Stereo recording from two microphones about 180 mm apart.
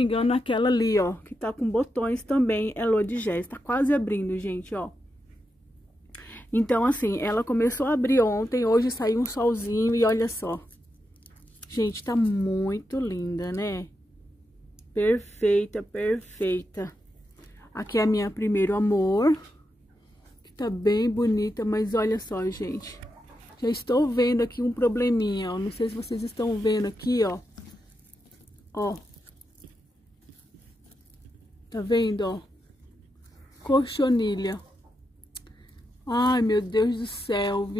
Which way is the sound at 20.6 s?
20° left (ahead or behind).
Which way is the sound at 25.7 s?
35° left (ahead or behind).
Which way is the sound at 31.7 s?
20° left (ahead or behind).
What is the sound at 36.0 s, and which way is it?
Speech, 25° left (ahead or behind).